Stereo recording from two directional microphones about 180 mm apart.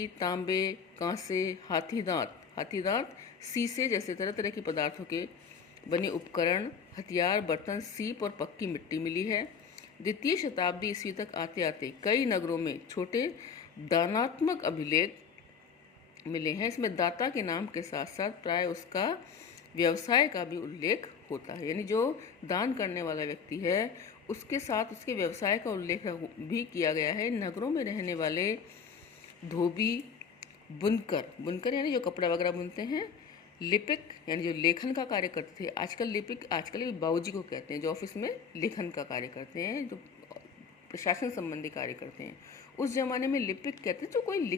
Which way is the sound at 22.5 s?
20° left (ahead or behind).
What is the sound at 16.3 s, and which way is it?
Speech, 20° left (ahead or behind).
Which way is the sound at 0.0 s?
20° left (ahead or behind).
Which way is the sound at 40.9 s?
15° left (ahead or behind).